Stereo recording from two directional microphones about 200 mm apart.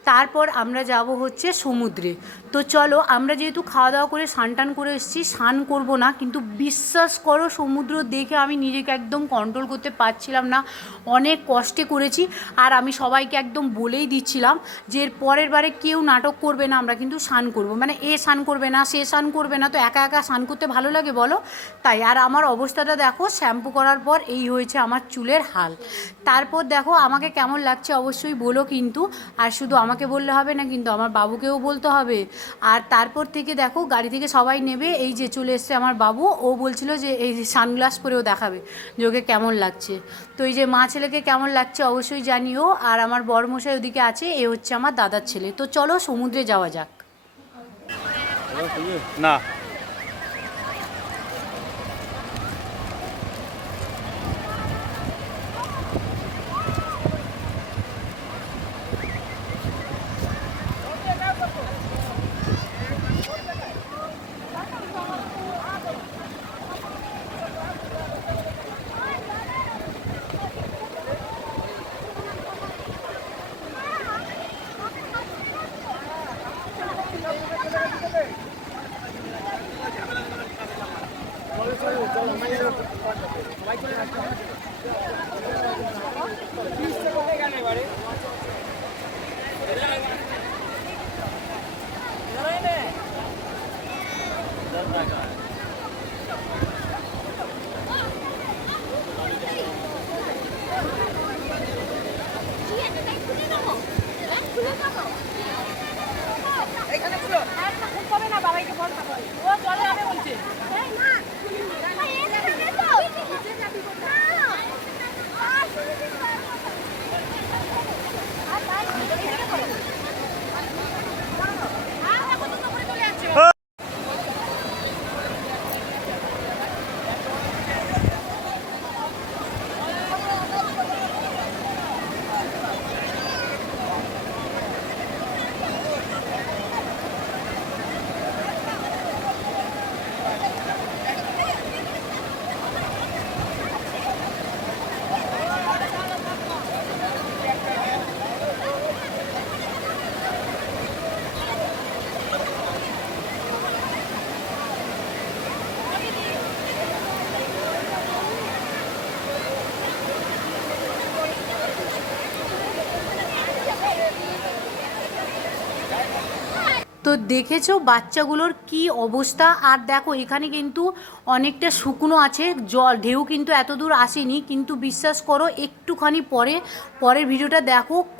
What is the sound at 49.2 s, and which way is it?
Speech, centre (ahead or behind).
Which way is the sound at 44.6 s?
15° left (ahead or behind).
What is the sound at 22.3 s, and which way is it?
A woman's voice, 10° left (ahead or behind).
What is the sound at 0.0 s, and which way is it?
A woman's voice, 15° left (ahead or behind).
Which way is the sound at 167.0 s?
15° left (ahead or behind).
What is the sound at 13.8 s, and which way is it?
A woman's voice, 20° left (ahead or behind).